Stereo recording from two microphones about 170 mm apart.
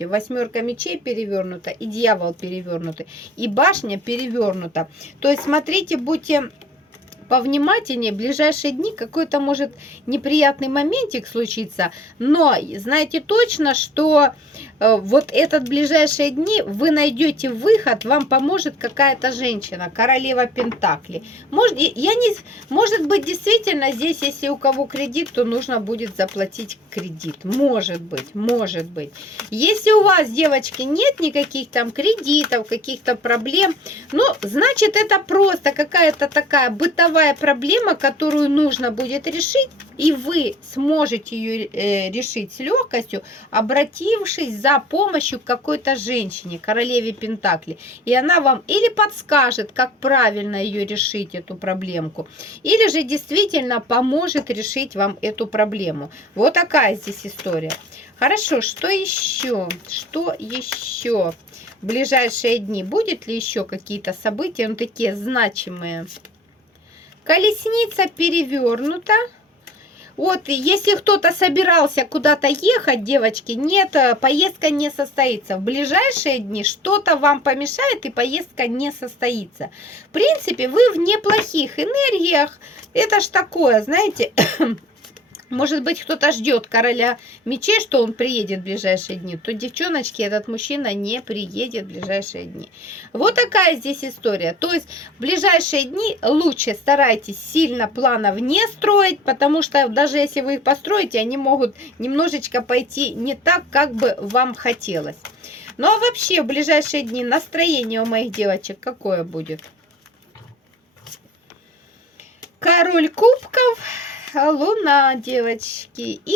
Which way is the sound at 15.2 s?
20° right (ahead or behind).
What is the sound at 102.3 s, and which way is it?
Speech, 15° right (ahead or behind).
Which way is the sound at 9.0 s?
15° right (ahead or behind).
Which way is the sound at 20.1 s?
40° left (ahead or behind).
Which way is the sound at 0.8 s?
30° left (ahead or behind).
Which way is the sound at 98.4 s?
35° left (ahead or behind).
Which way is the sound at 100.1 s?
20° right (ahead or behind).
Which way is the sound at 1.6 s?
20° right (ahead or behind).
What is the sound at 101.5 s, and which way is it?
Speech, 45° left (ahead or behind).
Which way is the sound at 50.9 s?
15° right (ahead or behind).